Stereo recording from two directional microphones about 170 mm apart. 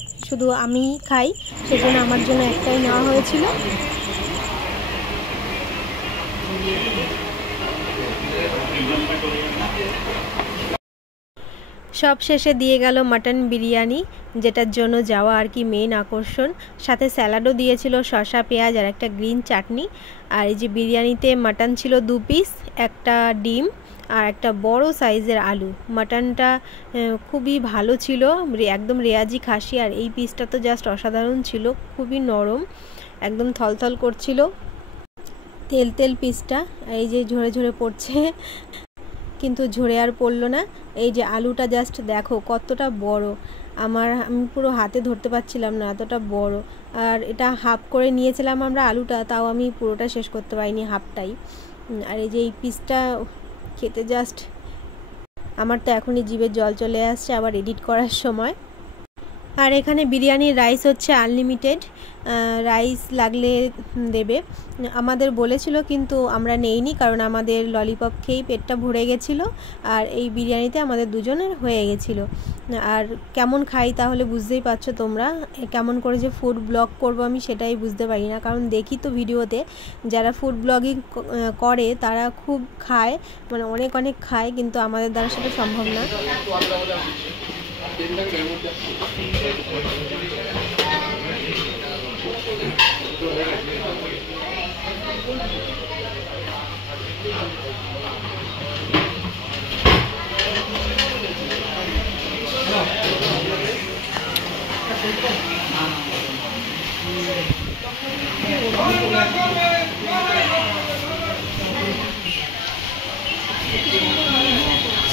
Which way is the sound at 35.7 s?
30° left (ahead or behind).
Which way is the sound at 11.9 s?
50° left (ahead or behind).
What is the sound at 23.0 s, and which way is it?
Speech, 45° left (ahead or behind).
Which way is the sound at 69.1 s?
30° left (ahead or behind).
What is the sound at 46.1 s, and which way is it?
A woman's voice, 35° left (ahead or behind).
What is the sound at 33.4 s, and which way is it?
Speech, 30° left (ahead or behind).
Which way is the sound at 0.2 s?
35° left (ahead or behind).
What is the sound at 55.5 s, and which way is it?
Speech, 30° left (ahead or behind).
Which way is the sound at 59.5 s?
35° left (ahead or behind).